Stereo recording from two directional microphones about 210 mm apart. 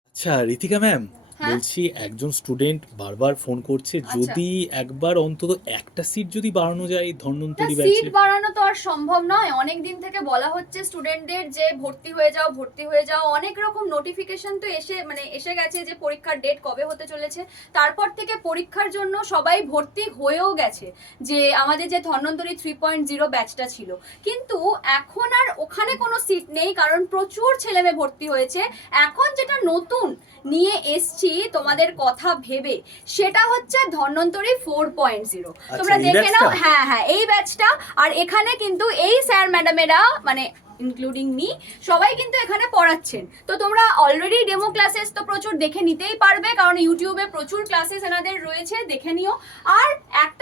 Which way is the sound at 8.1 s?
10° left (ahead or behind).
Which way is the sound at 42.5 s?
Centre (ahead or behind).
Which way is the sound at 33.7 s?
5° left (ahead or behind).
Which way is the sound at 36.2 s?
5° right (ahead or behind).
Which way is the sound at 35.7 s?
10° left (ahead or behind).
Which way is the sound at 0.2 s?
25° left (ahead or behind).